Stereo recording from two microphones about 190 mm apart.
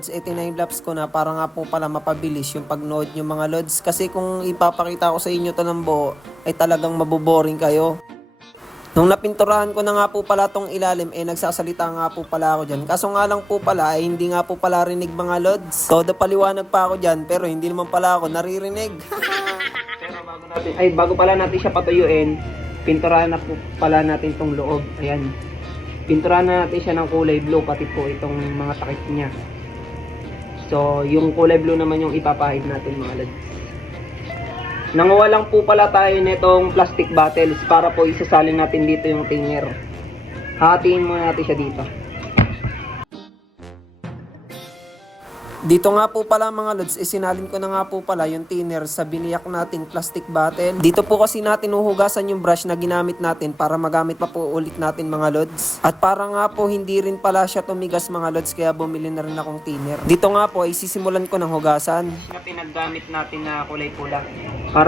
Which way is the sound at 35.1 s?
25° left (ahead or behind).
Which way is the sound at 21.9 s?
Centre (ahead or behind).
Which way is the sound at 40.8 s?
Centre (ahead or behind).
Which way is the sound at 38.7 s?
5° right (ahead or behind).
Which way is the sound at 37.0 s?
Centre (ahead or behind).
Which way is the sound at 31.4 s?
Centre (ahead or behind).